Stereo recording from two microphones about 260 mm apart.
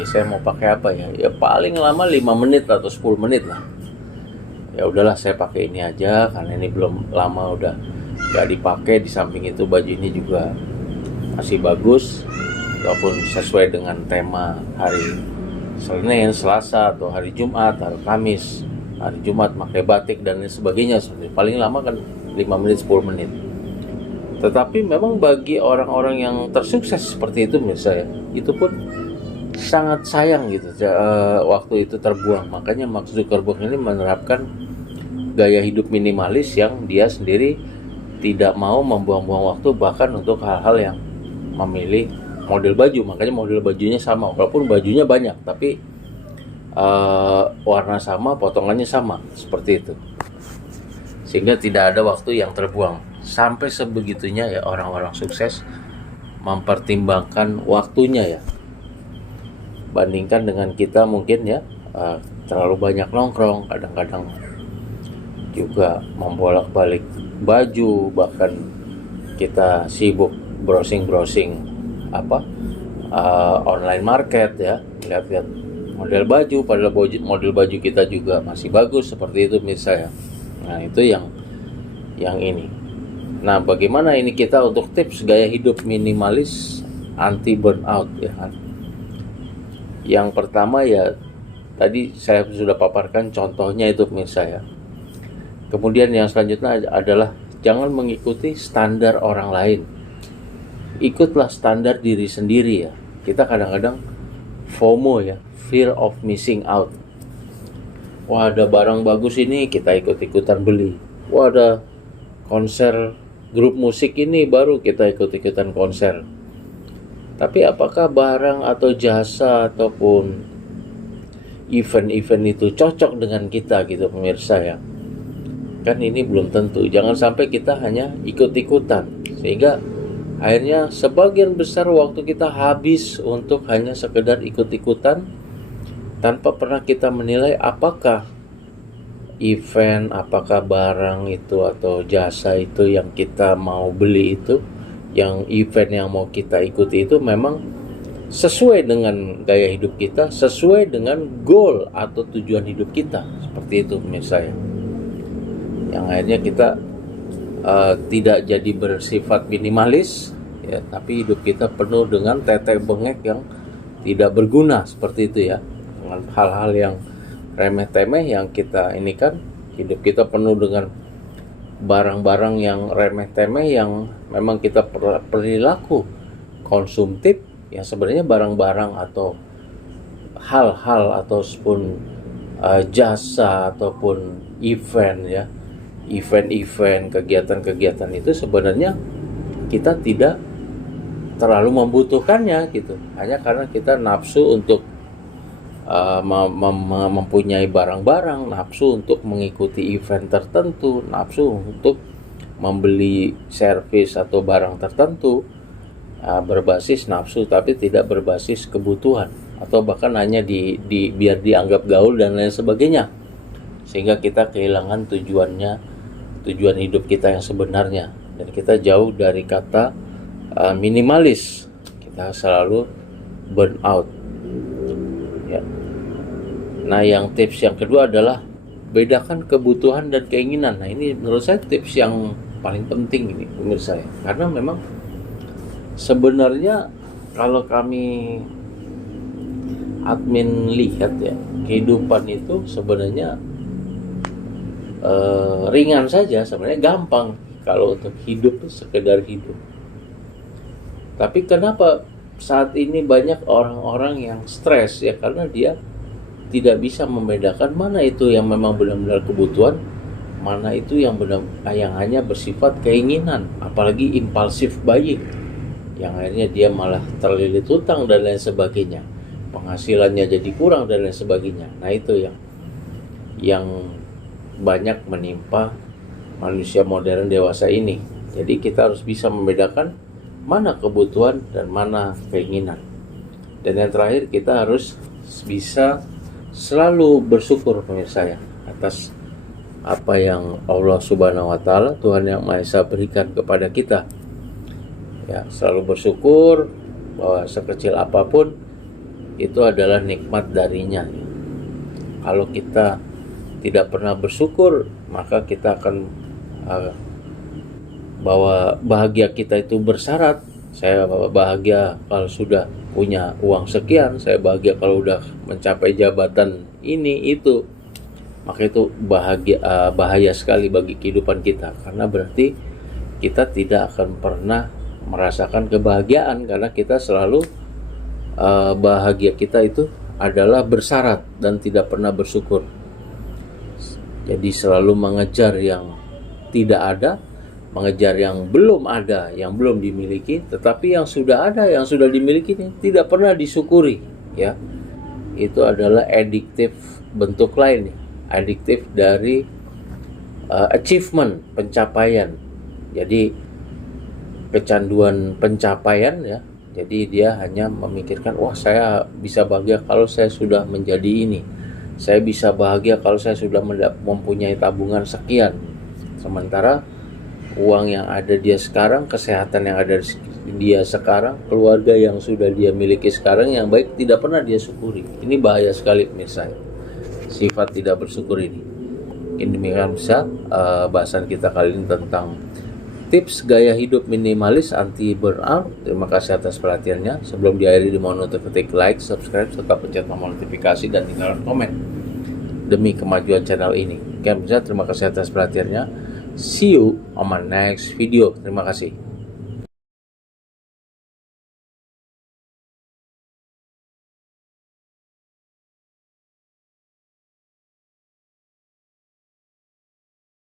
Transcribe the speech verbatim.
Saya mau pakai apa ya? Ya paling lama lima menit atau sepuluh menit lah. Ya udahlah, saya pakai ini aja karena ini belum lama udah gak dipakai. Di samping itu baju ini juga masih bagus, walaupun sesuai dengan tema hari Senin, Selasa atau hari Jumat atau Kamis. Hari Jumat pakai batik dan lain sebagainya. Paling lama kan lima menit sepuluh menit. Tetapi memang bagi orang-orang yang tersukses seperti itu misalnya, itu pun sangat sayang gitu uh, waktu itu terbuang. Makanya Mark Zuckerberg ini menerapkan gaya hidup minimalis yang dia sendiri tidak mau membuang-buang waktu bahkan untuk hal-hal yang memilih model baju. Makanya model bajunya sama, walaupun bajunya banyak tapi uh, warna sama, potongannya sama, seperti itu. Sehingga tidak ada waktu yang terbuang. Sampai sebegitunya ya orang-orang sukses mempertimbangkan waktunya ya. Bandingkan dengan kita mungkin ya uh, terlalu banyak nongkrong, kadang-kadang juga membolak-balik baju, bahkan kita sibuk browsing-browsing apa uh, online market ya, lihat-lihat model baju, padahal model baju kita juga masih bagus seperti itu misalnya. Nah itu yang yang ini. Nah bagaimana ini kita untuk tips gaya hidup minimalis anti burnout ya kan? Yang pertama ya tadi saya sudah paparkan contohnya itu pemirsa ya. Kemudian yang selanjutnya adalah jangan mengikuti standar orang lain. Ikutlah standar diri sendiri ya. Kita kadang-kadang FOMO ya, fear of missing out. Wah ada barang bagus ini kita ikut-ikutan beli. Wah ada konser grup musik ini baru kita ikut-ikutan konser. Tapi apakah barang atau jasa ataupun event-event itu cocok dengan kita gitu pemirsa ya? Kan ini belum tentu. Jangan sampai kita hanya ikut-ikutan sehingga akhirnya sebagian besar waktu kita habis untuk hanya sekedar ikut-ikutan tanpa pernah kita menilai apakah event, apakah barang itu atau jasa itu yang kita mau beli itu, yang event yang mau kita ikuti itu memang sesuai dengan gaya hidup kita, sesuai dengan goal atau tujuan hidup kita. Seperti itu misalnya. Yang akhirnya kita uh, tidak jadi bersifat minimalis ya, tapi hidup kita penuh dengan tetek bengek yang tidak berguna seperti itu ya. Dengan hal-hal yang remeh-temeh yang kita ini kan, hidup kita penuh dengan barang-barang yang remeh-temeh yang memang kita perilaku konsumtif yang sebenarnya barang-barang atau hal-hal ataupun uh, jasa ataupun event ya, event-event, kegiatan-kegiatan itu sebenarnya kita tidak terlalu membutuhkannya gitu, hanya karena kita nafsu untuk Uh, mem- mem- mempunyai barang-barang, nafsu untuk mengikuti event tertentu, nafsu untuk membeli servis atau barang tertentu, uh, berbasis nafsu tapi tidak berbasis kebutuhan, atau bahkan hanya di, di biar dianggap gaul dan lain sebagainya. sehingga kita kehilangan tujuannya, tujuan hidup kita yang sebenarnya, dan kita jauh dari kata uh, minimalis. Kita selalu burn out. Ya. Nah, yang tips yang kedua adalah bedakan kebutuhan dan keinginan. Nah, ini menurut saya tips yang paling penting ini menurut saya, karena memang sebenarnya kalau kami admin lihat ya, kehidupan itu sebenarnya uh, ringan saja, sebenarnya gampang kalau untuk hidup itu sekedar hidup. Tapi kenapa saat ini banyak orang-orang yang stres ya, karena dia tidak bisa membedakan mana itu yang memang benar-benar kebutuhan, mana itu yang benar yang hanya bersifat keinginan, apalagi impulsif buying, yang akhirnya dia malah terlilit hutang dan lain sebagainya, penghasilannya jadi kurang dan lain sebagainya. Nah, itu yang yang banyak menimpa manusia modern dewasa ini. Jadi kita harus bisa membedakan mana kebutuhan dan mana keinginan. Dan yang terakhir, kita harus bisa selalu bersyukur pemirsa ya, atas apa yang Allah Subhanahu wa Ta'ala, Tuhan Yang Maha Esa berikan kepada kita. Ya, selalu bersyukur bahwa sekecil apapun itu adalah nikmat darinya. Kalau kita tidak pernah bersyukur, maka kita akan uh, bahwa bahagia kita itu bersyarat. Saya bahagia kalau sudah punya uang sekian, saya bahagia kalau udah mencapai jabatan ini itu. Maka itu bahagia, uh, bahaya sekali bagi kehidupan kita, karena berarti kita tidak akan pernah merasakan kebahagiaan, karena kita selalu uh, bahagia kita itu adalah bersyarat dan tidak pernah bersyukur. Jadi selalu mengejar yang tidak ada, mengejar yang belum ada, yang belum dimiliki, tetapi yang sudah ada, yang sudah dimiliki ini tidak pernah disyukuri ya. Itu adalah addictive bentuk lain nih, addictive dari uh, achievement, pencapaian. Jadi kecanduan pencapaian ya. Jadi dia hanya memikirkan, wah saya bisa bahagia kalau saya sudah menjadi ini, saya bisa bahagia kalau saya sudah mempunyai tabungan sekian. Sementara uang yang ada dia sekarang, kesehatan yang ada dia sekarang, keluarga yang sudah dia miliki sekarang yang baik tidak pernah dia syukuri. Ini bahaya sekali pemirsa, sifat tidak bersyukur ini. Ini demikian bisa uh, bahasan kita kali ini tentang tips gaya hidup minimalis anti burnout. Terima kasih atas perhatiannya. Sebelum diakhiri, dimohon untuk ketik like, subscribe, serta pencet tombol notifikasi dan tinggalkan komen demi kemajuan channel ini. Oke, bisa. Terima kasih atas perhatiannya. See you on my next video. Terima kasih.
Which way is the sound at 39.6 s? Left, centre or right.
Left.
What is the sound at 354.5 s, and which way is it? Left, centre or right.
Speech, left.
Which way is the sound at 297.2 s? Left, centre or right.
Left.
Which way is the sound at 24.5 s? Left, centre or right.
Left.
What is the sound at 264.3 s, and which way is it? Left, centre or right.
A man's voice, left.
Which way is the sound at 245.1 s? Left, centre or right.
Left.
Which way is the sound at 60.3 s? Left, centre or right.
Left.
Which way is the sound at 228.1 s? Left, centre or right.
Left.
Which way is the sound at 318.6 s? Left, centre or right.
Left.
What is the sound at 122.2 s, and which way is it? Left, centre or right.
Speech, centre.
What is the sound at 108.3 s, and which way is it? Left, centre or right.
Speech, left.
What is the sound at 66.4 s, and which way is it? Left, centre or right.
Speech, left.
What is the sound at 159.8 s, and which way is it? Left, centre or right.
Speech, left.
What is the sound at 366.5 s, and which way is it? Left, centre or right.
Speech, left.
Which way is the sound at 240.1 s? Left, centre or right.
Left.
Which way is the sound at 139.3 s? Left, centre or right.
Left.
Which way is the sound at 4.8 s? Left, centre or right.
Left.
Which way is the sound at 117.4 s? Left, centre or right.
Left.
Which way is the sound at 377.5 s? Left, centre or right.
Centre.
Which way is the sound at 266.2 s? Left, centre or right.
Left.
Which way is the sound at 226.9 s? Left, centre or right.
Left.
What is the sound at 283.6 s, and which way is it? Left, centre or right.
Speech, left.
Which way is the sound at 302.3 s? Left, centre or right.
Left.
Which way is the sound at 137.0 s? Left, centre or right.
Centre.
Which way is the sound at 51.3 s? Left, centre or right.
Centre.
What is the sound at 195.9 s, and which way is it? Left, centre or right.
Speech, left.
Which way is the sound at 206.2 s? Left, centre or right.
Left.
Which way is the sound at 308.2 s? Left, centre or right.
Left.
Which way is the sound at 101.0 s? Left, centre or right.
Centre.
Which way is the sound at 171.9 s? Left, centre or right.
Left.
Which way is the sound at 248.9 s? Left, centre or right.
Left.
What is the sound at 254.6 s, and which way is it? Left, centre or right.
A man's voice, left.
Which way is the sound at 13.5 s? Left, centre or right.
Left.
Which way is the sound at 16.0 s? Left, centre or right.
Left.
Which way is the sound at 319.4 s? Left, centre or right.
Left.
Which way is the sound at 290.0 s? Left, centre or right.
Left.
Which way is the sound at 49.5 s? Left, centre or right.
Centre.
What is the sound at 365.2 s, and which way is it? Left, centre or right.
Speech, left.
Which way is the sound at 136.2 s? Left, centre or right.
Left.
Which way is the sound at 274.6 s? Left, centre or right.
Left.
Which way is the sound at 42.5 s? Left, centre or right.
Left.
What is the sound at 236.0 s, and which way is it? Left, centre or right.
Speech, left.